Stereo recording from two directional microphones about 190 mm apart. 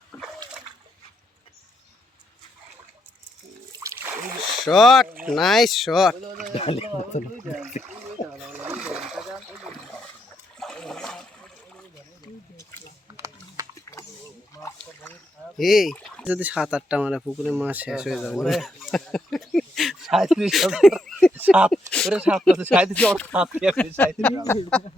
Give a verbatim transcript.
Shot, nice shot. এই যদি সাত আটটা মানে পুকুরে মাছ শেষ হয়ে যাবে সাঁত্রিশ সাত সাত সাঁত্রিশ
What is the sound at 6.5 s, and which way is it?
Speech, 30° left (ahead or behind).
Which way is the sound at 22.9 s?
5° left (ahead or behind).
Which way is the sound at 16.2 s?
10° right (ahead or behind).